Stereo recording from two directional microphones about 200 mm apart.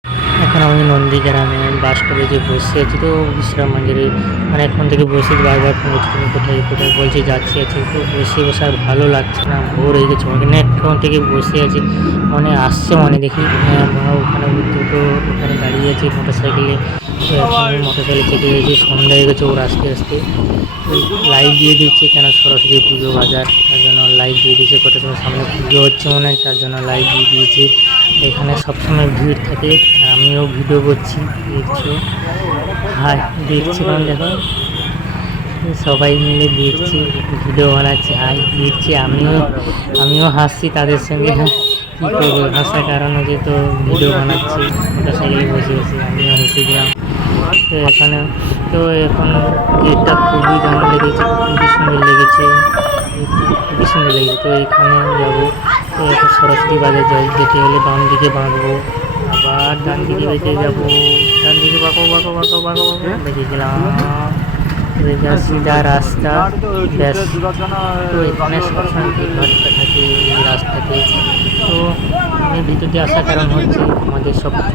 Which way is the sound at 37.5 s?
20° right (ahead or behind).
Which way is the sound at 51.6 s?
20° right (ahead or behind).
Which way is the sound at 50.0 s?
15° left (ahead or behind).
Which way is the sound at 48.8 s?
20° right (ahead or behind).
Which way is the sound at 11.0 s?
30° right (ahead or behind).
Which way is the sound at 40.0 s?
20° right (ahead or behind).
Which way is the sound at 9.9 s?
20° right (ahead or behind).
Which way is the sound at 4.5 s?
30° right (ahead or behind).